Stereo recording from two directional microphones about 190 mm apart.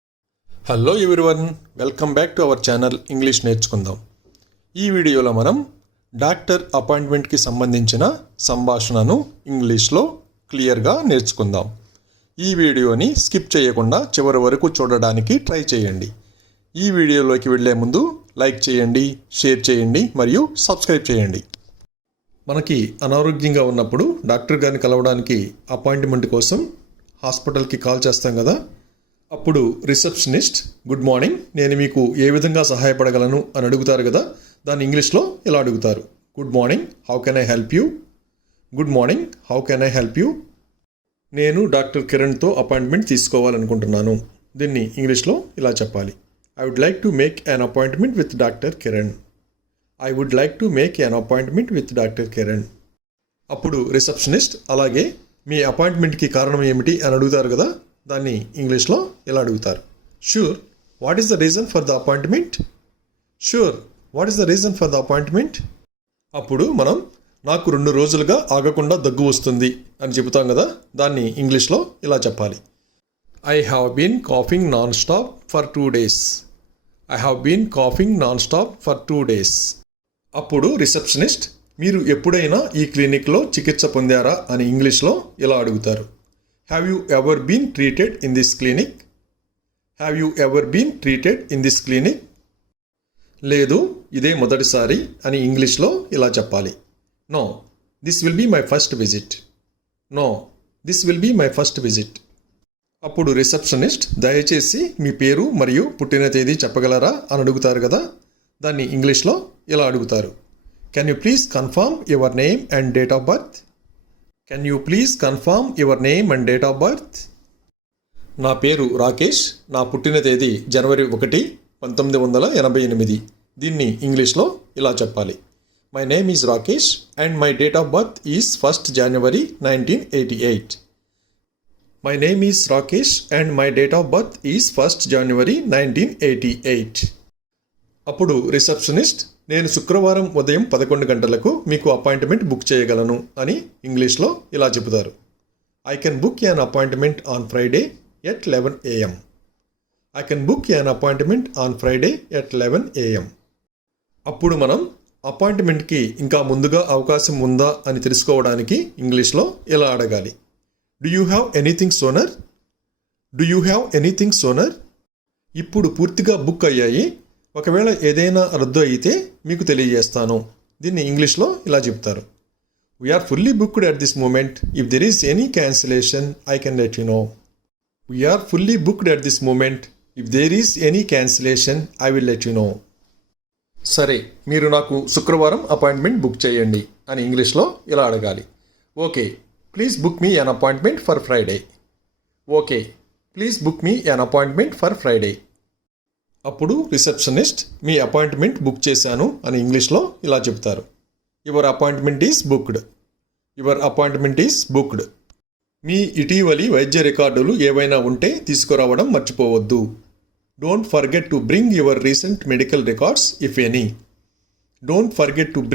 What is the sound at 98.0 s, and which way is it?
Speech, 50° right (ahead or behind).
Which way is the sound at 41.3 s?
50° right (ahead or behind).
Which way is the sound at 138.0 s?
45° right (ahead or behind).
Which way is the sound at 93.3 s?
55° right (ahead or behind).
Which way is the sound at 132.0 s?
50° right (ahead or behind).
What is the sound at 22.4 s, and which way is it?
A man's voice, 55° right (ahead or behind).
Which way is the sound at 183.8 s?
25° right (ahead or behind).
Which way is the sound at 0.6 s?
35° right (ahead or behind).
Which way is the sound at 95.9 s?
50° right (ahead or behind).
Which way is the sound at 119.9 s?
30° right (ahead or behind).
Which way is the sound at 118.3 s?
30° right (ahead or behind).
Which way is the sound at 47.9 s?
50° right (ahead or behind).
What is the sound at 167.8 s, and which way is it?
Speech, 45° right (ahead or behind).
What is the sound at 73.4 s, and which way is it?
Speech, 60° right (ahead or behind).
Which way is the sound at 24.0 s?
55° right (ahead or behind).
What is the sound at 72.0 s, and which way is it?
Speech, 40° right (ahead or behind).